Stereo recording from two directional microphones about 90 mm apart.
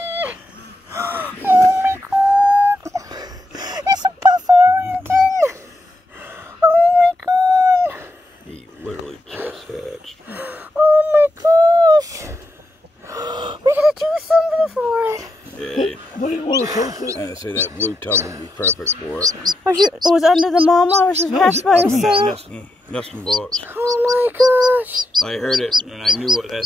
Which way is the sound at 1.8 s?
25° right (ahead or behind).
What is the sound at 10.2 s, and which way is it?
Wheeze, 20° right (ahead or behind).